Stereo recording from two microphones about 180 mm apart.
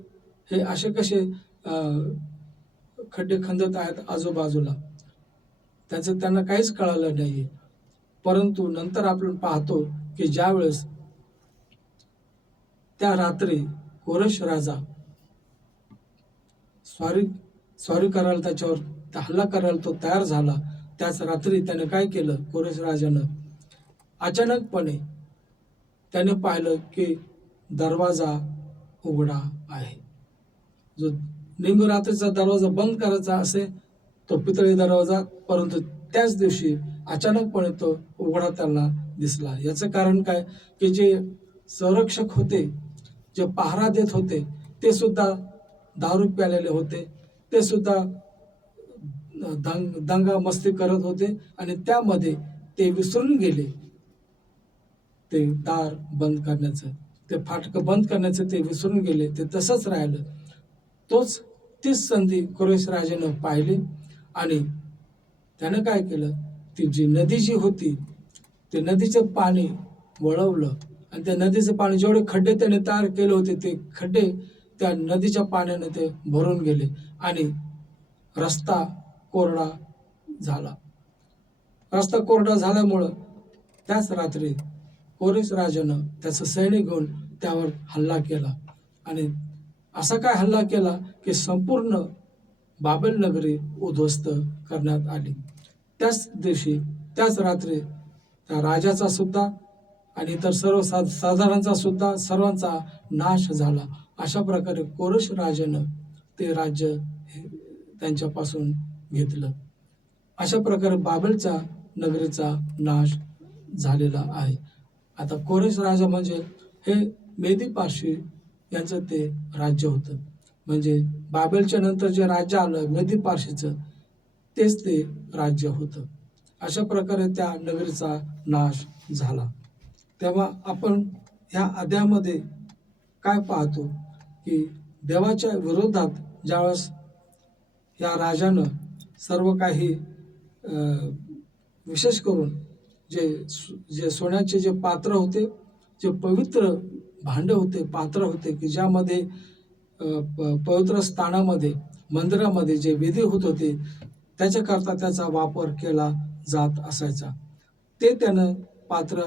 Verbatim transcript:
हे असे कसे खड्डे खंदत आहेत आजूबाजूला, त्याचं त्यांना काहीच कळालं नाही. परंतु नंतर आपण पाहतो की ज्यावेळेस त्या रात्री कोरेश राजा स्वारी स्वारी करायला त्याच्यावर हल्ला करायला तो तयार झाला, त्याच रात्री त्याने काय केलं, कोरेश राजानं अचानकपणे त्याने पाहिलं की दरवाजा उघडा आहे. जो नेहमी रात्रीचा दरवाजा बंद करायचा असे तो पितळी दरवाजा, परंतु त्याच दिवशी अचानकपणे तो उघडा त्याला दिसला. याचं कारण काय की जे संरक्षक होते, जे पहारा देत होते, ते सुद्धा दारू प्यालेले होते, ते सुद्धा दंग दंगा मस्ती करत होते आणि त्यामध्ये ते विसरून गेले ते दार बंद करण्याचं, ते फाटकं बंद करण्याचं ते विसरून गेले. ते तसंच राहिलं. तोच तीच संधी कोरेश राजानं पाहिली आणि त्यानं काय केलं, ती जी नदी जी होती ते नदीचं पाणी वळवलं आणि त्या नदीचं पाणी जेवढे खड्डे त्याने तयार केले होते ते खड्डे त्या नदीच्या पाण्याने ते भरून गेले आणि रस्ता कोरडा झाला. रस्ता कोरडा झाल्यामुळं त्याच रात्री कोरेश राजानं त्याचं सैनिक घेऊन त्यावर हल्ला केला आणि असा काय हल्ला केला की संपूर्ण बाबेल नगरी उद्ध्वस्त करण्यात आली. त्याच दिवशी त्याच रात्री त्या राजाचा सुद्धा आणि इतर सर्व सा साधारणचा सुद्धा सर्वांचा नाश झाला. अशा प्रकारे कोरेश राजानं ते राज्य त्यांच्यापासून घेतलं. अशा प्रकारे बाबेलच्या नगरीचा नाश झालेला आहे. आता कोरेश राजा म्हणजे हे मेदी पारशी यांचं ते राज्य होतं. म्हणजे बाबेलच्या नंतर जे राज्य आलं मेदी पारशीचं तेच ते राज्य होतं. अशा प्रकारे त्या नगरीचा नाश झाला. तेव्हा आपण ह्या अध्यायामध्ये काय पाहतो की देवाच्या विरोधात ज्यावेळेस या राजानं सर्व काही विशेष करून जे जे सोन्याचे जे पात्र होते, जे पवित्र भांडे होते, पात्र होते की ज्यामध्ये पवित्र स्थानामध्ये मंदिरामध्ये जे विधी होत होते त्याच्याकरता त्याचा वापर केला जात असायचा, ते त्यानं पात्र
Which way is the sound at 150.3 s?
5° right (ahead or behind).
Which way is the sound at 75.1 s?
5° right (ahead or behind).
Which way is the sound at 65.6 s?
5° right (ahead or behind).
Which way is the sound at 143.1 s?
5° right (ahead or behind).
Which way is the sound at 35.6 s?
5° right (ahead or behind).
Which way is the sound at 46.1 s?
5° right (ahead or behind).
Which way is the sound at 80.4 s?
5° right (ahead or behind).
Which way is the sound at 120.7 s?
5° right (ahead or behind).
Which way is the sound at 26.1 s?
5° right (ahead or behind).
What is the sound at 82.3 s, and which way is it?
A man's voice, 5° right (ahead or behind).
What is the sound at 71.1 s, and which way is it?
A man's voice, 5° right (ahead or behind).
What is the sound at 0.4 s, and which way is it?
A man's voice, 5° right (ahead or behind).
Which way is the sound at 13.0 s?
5° right (ahead or behind).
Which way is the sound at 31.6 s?
5° right (ahead or behind).